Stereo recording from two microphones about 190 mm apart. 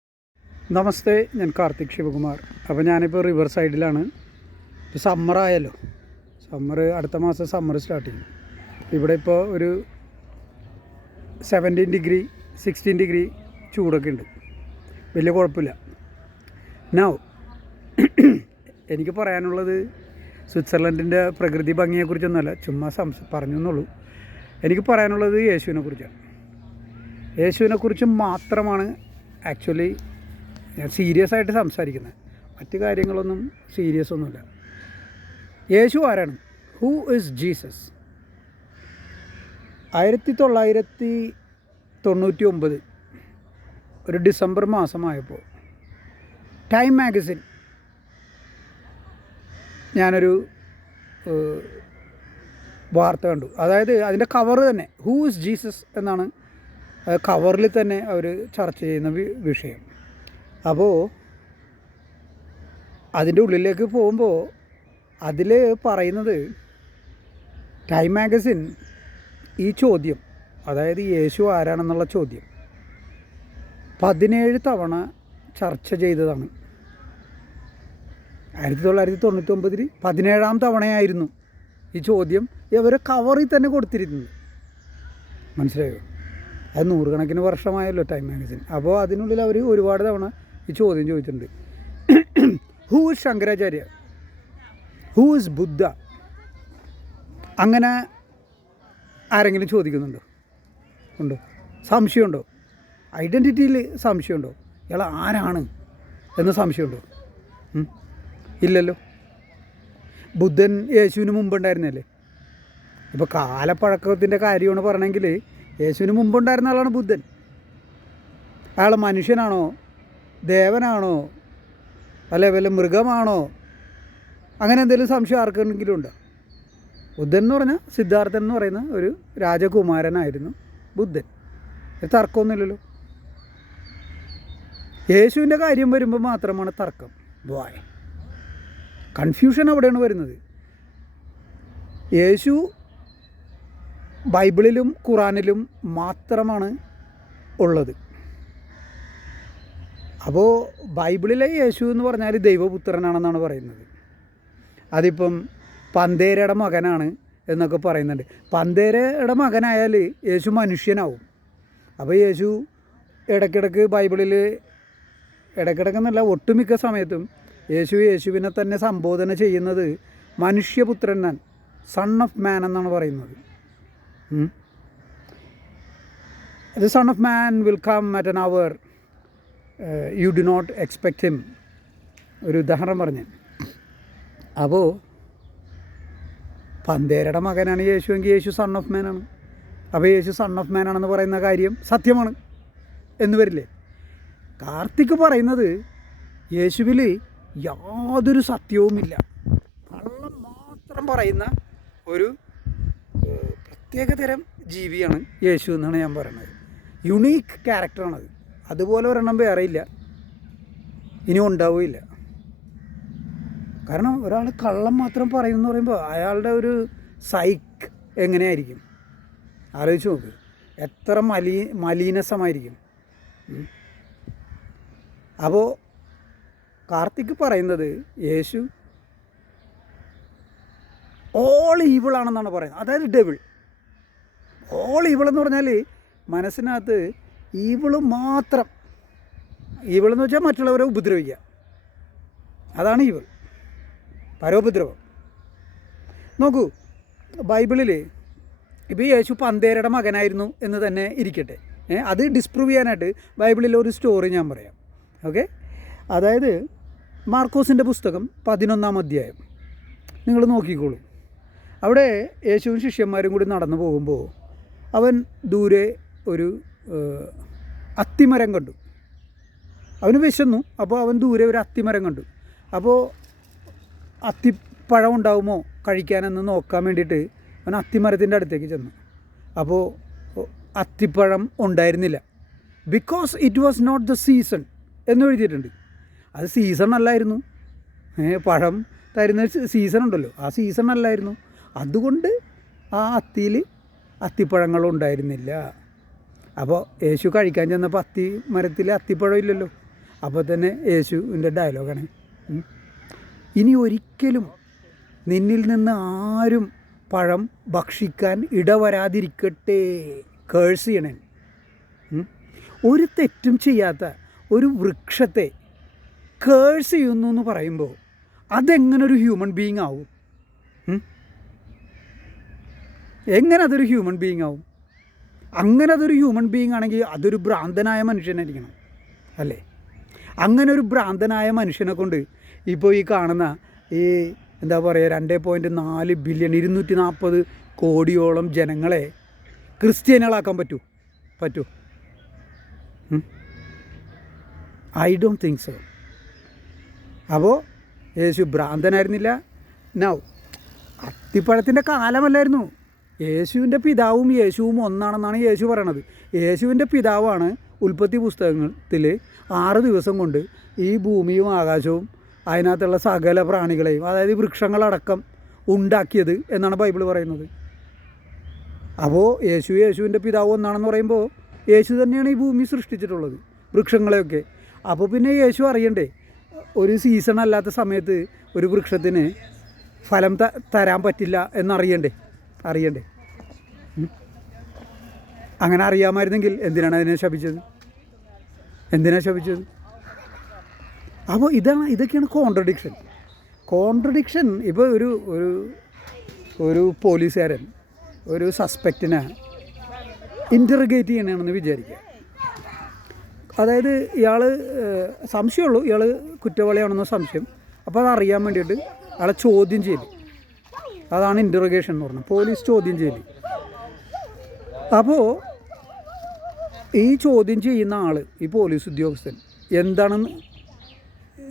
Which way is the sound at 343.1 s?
15° right (ahead or behind).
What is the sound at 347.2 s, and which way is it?
A man's voice, 15° right (ahead or behind).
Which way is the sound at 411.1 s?
10° right (ahead or behind).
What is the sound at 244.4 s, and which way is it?
Speech, 15° right (ahead or behind).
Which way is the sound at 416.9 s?
15° right (ahead or behind).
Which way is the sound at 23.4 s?
5° right (ahead or behind).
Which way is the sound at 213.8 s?
15° right (ahead or behind).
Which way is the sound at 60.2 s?
15° right (ahead or behind).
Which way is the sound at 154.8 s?
10° right (ahead or behind).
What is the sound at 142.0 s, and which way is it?
A man's voice, 15° right (ahead or behind).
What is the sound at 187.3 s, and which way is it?
A man's voice, 10° right (ahead or behind).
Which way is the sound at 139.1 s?
10° right (ahead or behind).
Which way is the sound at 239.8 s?
10° right (ahead or behind).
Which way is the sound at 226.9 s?
15° right (ahead or behind).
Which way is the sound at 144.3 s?
10° right (ahead or behind).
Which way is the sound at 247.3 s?
15° right (ahead or behind).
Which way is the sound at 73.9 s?
5° right (ahead or behind).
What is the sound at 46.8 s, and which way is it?
Speech, 10° right (ahead or behind).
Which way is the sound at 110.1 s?
15° right (ahead or behind).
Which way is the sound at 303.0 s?
10° right (ahead or behind).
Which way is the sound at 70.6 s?
10° right (ahead or behind).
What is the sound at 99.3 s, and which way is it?
Speech, 10° right (ahead or behind).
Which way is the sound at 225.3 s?
10° right (ahead or behind).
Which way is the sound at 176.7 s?
15° right (ahead or behind).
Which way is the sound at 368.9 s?
15° right (ahead or behind).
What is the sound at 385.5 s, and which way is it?
Speech, 15° right (ahead or behind).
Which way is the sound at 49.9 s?
5° right (ahead or behind).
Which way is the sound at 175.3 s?
20° right (ahead or behind).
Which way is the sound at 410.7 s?
5° left (ahead or behind).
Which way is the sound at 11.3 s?
15° right (ahead or behind).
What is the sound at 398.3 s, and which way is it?
A woman's voice, 10° right (ahead or behind).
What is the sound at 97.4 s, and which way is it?
A man's voice, 10° right (ahead or behind).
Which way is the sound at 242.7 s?
15° right (ahead or behind).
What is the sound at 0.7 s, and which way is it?
Speech, 15° right (ahead or behind).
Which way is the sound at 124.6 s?
10° right (ahead or behind).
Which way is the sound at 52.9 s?
10° right (ahead or behind).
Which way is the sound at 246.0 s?
10° right (ahead or behind).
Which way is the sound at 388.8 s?
15° right (ahead or behind).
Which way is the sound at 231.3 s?
15° right (ahead or behind).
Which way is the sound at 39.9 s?
15° right (ahead or behind).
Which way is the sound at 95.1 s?
15° right (ahead or behind).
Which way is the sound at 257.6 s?
15° right (ahead or behind).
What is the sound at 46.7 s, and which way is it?
A man's voice, 10° right (ahead or behind).